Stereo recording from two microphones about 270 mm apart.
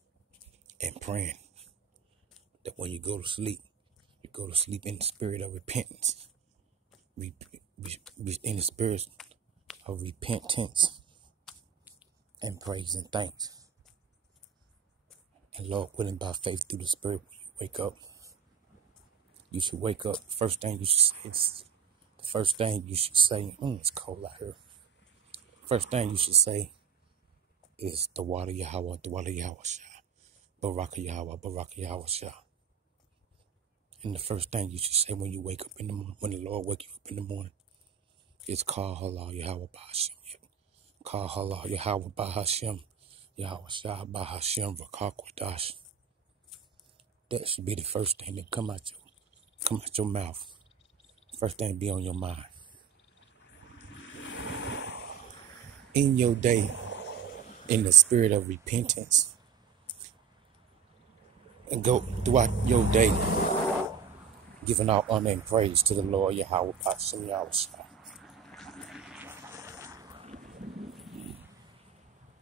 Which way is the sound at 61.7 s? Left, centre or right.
Right.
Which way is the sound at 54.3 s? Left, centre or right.
Left.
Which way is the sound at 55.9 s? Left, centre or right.
Right.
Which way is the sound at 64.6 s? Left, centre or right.
Right.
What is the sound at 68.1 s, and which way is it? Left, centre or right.
Vehicle, centre.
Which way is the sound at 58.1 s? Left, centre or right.
Right.